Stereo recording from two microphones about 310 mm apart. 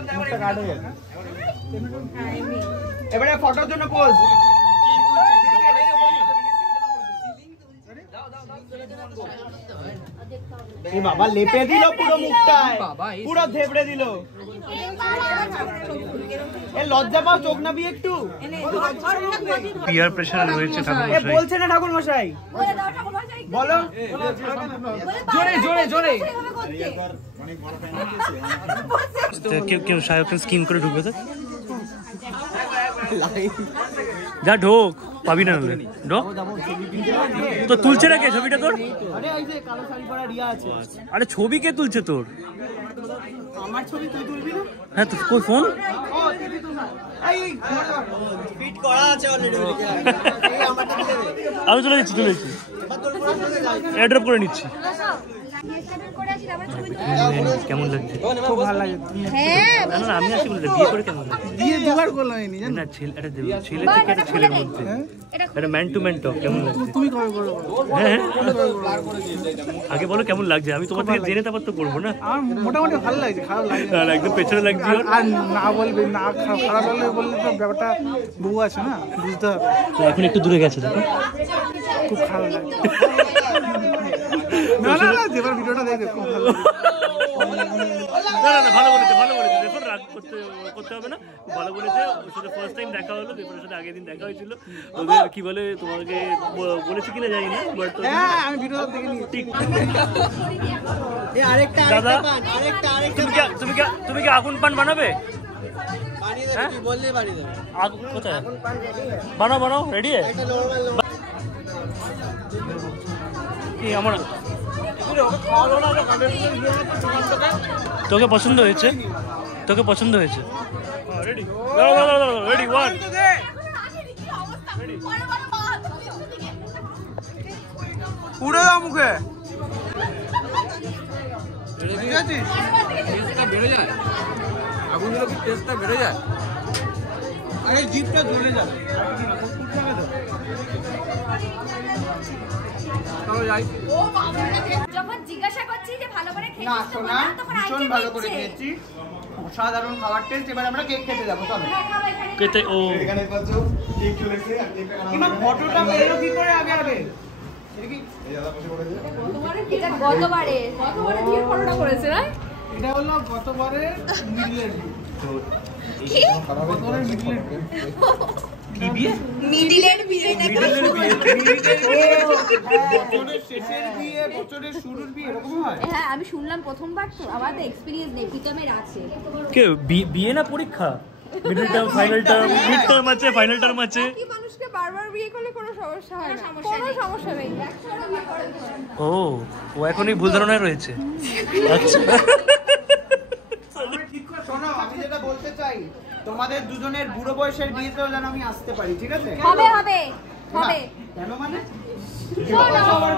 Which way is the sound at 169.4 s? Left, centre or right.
Left.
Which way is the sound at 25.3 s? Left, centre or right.
Centre.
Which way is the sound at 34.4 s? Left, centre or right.
Centre.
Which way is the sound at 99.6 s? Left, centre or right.
Left.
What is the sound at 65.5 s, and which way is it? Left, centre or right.
Speech, centre.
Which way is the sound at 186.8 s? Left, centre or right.
Centre.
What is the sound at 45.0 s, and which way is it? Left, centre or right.
A man's voice, centre.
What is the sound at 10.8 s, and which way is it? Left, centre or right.
A woman's voice, left.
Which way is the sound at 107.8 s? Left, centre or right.
Centre.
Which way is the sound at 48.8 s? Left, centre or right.
Right.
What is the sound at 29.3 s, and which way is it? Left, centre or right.
Speech, left.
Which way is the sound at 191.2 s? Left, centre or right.
Left.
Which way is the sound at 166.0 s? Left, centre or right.
Left.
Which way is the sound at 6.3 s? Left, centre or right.
Left.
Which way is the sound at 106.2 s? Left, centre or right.
Centre.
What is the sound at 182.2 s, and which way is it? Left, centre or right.
Speech, left.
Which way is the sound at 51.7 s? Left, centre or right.
Centre.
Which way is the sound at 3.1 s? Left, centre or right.
Left.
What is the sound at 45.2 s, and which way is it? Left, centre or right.
Speech, centre.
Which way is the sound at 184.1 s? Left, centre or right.
Centre.